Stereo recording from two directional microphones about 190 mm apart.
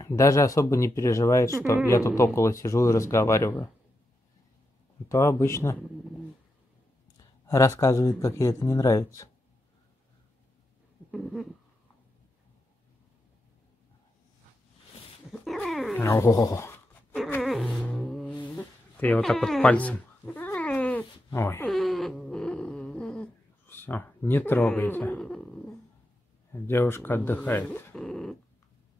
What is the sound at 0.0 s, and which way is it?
Speech, 15° left (ahead or behind).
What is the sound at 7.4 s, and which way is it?
Speech, 15° left (ahead or behind).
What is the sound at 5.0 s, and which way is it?
Speech, 15° left (ahead or behind).